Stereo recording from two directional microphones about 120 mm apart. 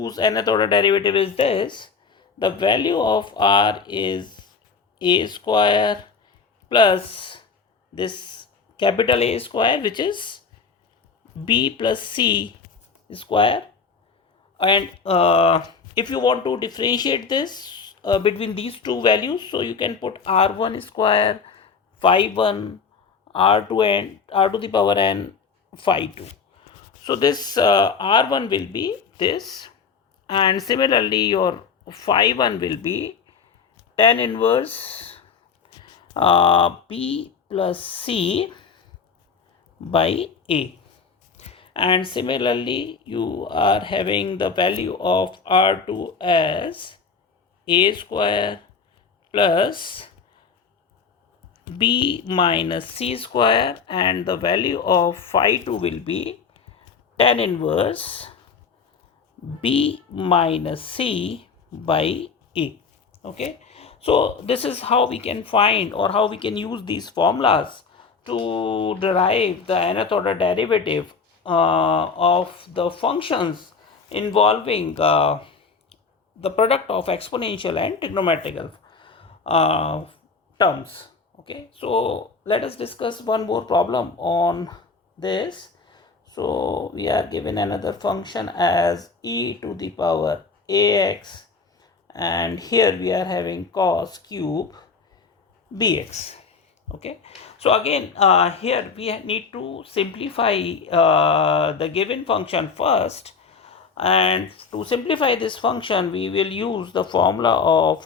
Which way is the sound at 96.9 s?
60° left (ahead or behind).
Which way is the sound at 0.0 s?
35° left (ahead or behind).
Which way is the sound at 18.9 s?
35° left (ahead or behind).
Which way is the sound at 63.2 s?
70° left (ahead or behind).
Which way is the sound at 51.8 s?
45° left (ahead or behind).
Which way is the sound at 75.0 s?
55° left (ahead or behind).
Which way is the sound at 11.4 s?
40° left (ahead or behind).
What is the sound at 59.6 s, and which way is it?
Speech, 50° left (ahead or behind).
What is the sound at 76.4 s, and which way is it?
Speech, 60° left (ahead or behind).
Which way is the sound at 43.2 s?
40° left (ahead or behind).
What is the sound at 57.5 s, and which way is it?
Speech, 45° left (ahead or behind).